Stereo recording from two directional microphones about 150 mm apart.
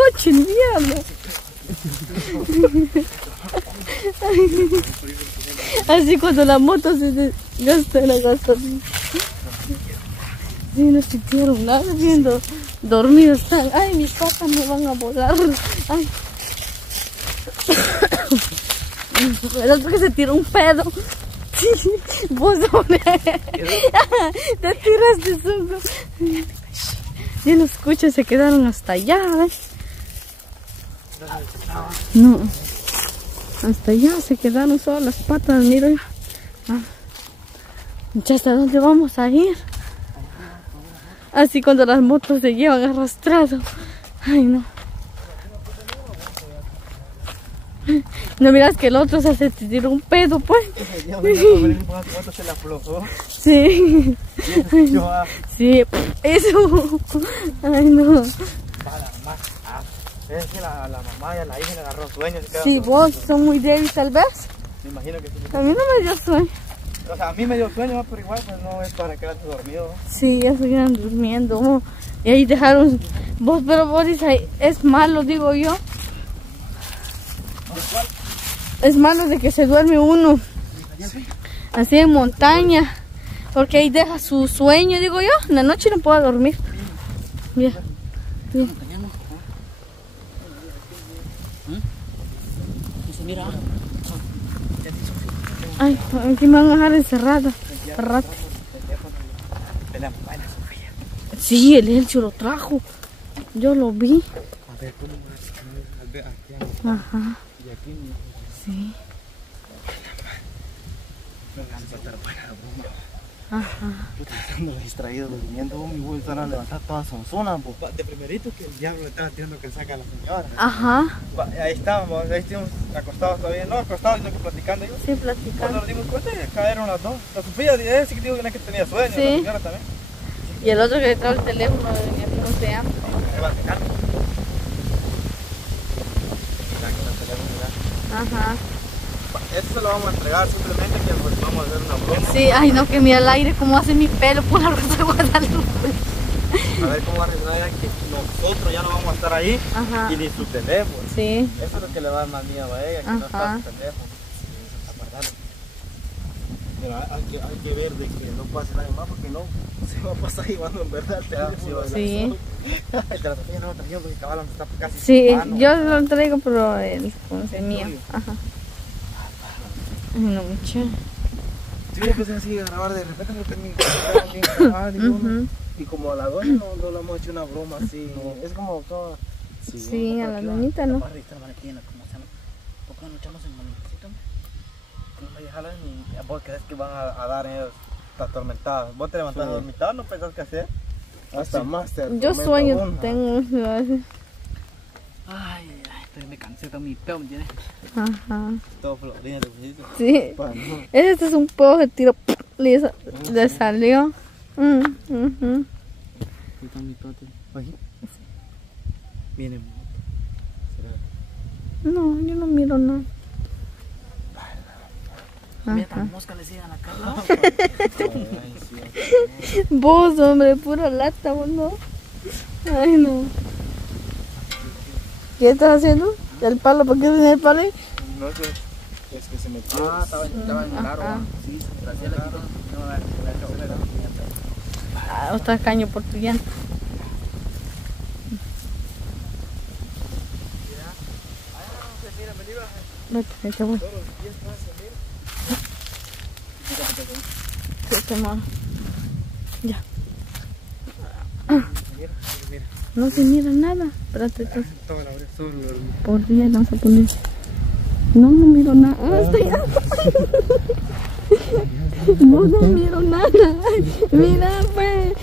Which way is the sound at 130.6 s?
5° left (ahead or behind).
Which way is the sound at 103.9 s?
20° left (ahead or behind).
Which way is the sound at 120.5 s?
5° left (ahead or behind).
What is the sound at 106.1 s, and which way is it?
Speech, 90° right.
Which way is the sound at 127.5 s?
15° right (ahead or behind).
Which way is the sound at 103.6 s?
Centre (ahead or behind).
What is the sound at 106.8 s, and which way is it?
Speech, 15° left (ahead or behind).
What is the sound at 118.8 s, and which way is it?
Speech, 90° right.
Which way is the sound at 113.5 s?
Centre (ahead or behind).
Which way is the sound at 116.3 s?
10° left (ahead or behind).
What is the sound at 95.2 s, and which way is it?
Speech, centre (ahead or behind).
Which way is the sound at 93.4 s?
Centre (ahead or behind).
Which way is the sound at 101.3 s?
Centre (ahead or behind).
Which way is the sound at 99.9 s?
Centre (ahead or behind).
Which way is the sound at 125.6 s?
Centre (ahead or behind).